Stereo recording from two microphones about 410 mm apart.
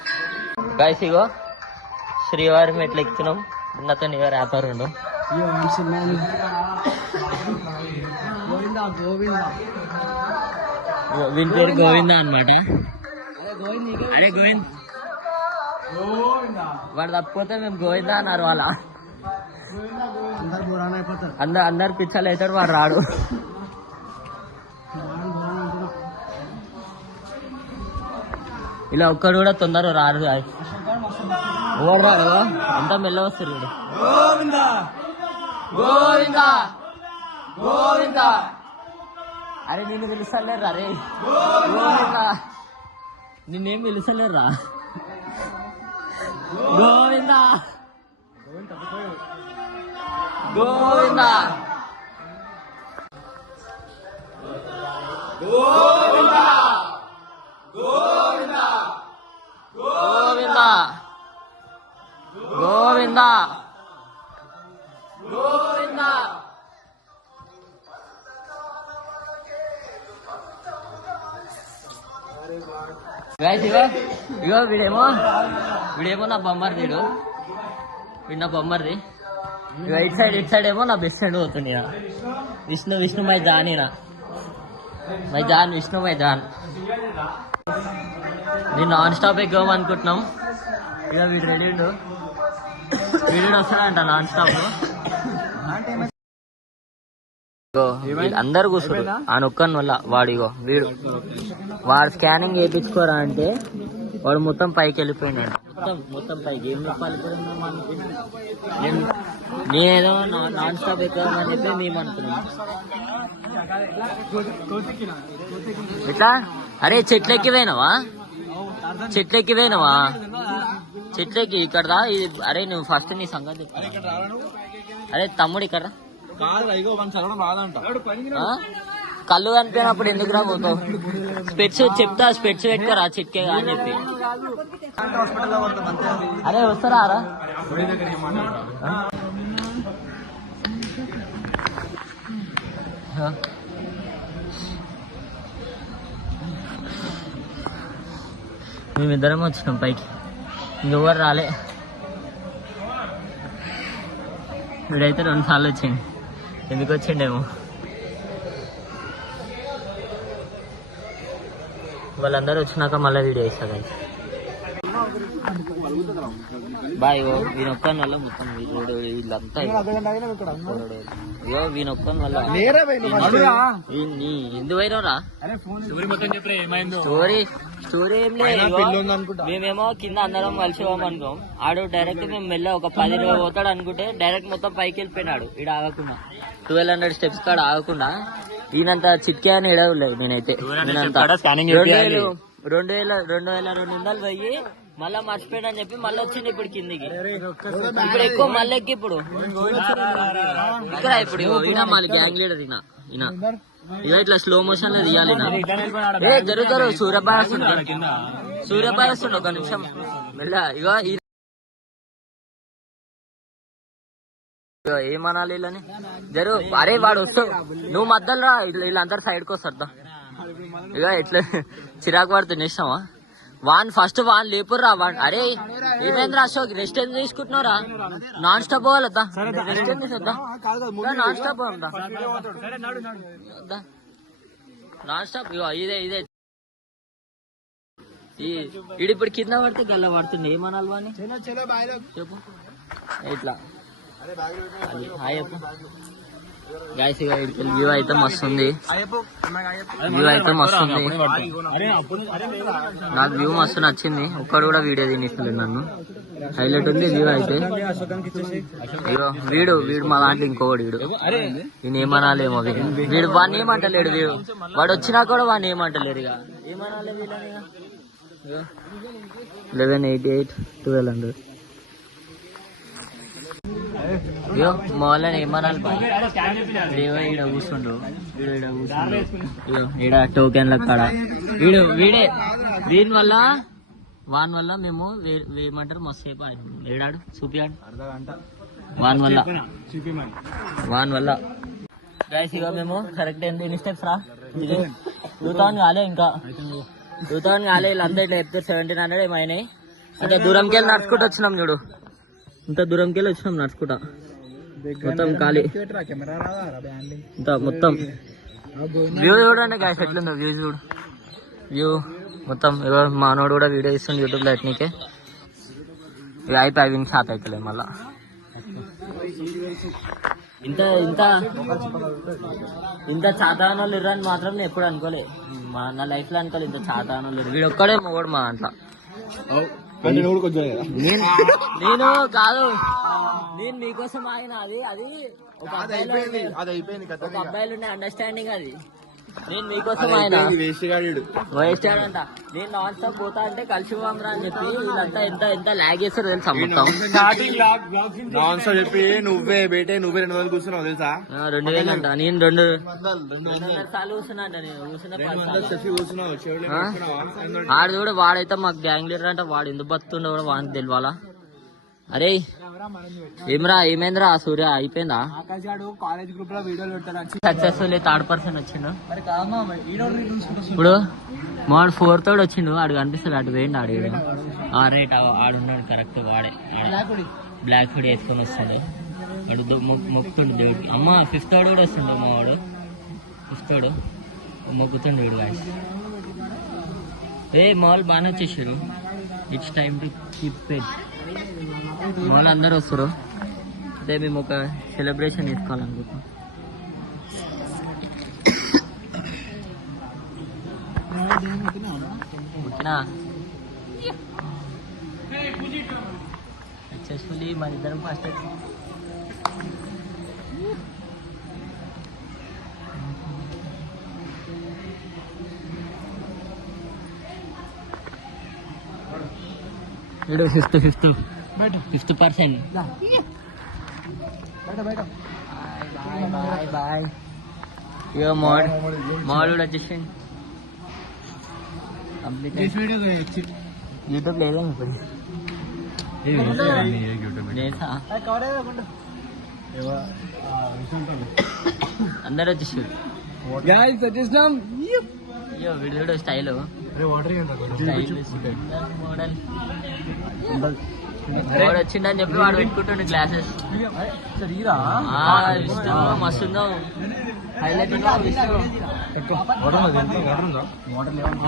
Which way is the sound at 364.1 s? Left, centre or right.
Centre.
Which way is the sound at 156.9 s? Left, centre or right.
Centre.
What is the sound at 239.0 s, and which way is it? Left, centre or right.
Speech, centre.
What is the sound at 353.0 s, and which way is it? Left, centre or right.
Speech, centre.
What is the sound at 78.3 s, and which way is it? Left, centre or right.
Speech, centre.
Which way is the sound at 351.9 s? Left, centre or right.
Left.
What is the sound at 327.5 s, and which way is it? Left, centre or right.
A man's voice, centre.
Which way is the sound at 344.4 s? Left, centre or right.
Centre.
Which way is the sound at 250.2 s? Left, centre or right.
Centre.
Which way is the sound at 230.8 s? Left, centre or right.
Centre.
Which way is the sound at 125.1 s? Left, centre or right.
Centre.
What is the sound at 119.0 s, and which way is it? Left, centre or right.
A man's voice, centre.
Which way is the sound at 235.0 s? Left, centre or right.
Centre.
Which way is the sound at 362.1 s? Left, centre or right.
Centre.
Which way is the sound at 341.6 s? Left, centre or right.
Centre.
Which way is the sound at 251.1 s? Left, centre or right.
Centre.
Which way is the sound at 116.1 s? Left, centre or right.
Centre.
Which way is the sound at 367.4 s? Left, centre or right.
Centre.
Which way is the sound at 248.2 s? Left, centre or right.
Centre.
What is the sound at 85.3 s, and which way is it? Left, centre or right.
Speech, centre.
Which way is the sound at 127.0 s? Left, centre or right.
Centre.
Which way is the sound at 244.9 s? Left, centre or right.
Centre.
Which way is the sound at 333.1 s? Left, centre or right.
Left.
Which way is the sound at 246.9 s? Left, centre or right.
Centre.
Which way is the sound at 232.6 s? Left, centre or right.
Centre.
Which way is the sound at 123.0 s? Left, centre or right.
Centre.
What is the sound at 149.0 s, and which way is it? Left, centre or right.
Speech, centre.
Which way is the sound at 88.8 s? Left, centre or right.
Centre.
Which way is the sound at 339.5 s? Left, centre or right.
Centre.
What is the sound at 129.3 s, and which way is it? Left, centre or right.
Speech, centre.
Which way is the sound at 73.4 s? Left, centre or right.
Centre.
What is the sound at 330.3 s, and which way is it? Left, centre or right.
A man's voice, centre.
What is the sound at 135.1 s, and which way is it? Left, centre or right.
Speech, centre.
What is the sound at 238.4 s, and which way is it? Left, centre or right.
Speech, left.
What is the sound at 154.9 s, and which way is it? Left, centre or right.
Speech, centre.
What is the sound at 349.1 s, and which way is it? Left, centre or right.
Speech, centre.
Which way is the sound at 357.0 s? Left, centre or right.
Left.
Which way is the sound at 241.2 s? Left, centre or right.
Centre.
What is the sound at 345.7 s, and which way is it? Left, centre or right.
Speech, left.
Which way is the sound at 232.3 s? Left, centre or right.
Left.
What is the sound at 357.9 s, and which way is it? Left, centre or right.
Speech, centre.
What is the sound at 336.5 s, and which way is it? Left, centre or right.
A man's voice, centre.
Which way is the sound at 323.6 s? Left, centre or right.
Centre.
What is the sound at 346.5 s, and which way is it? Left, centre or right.
A man's voice, left.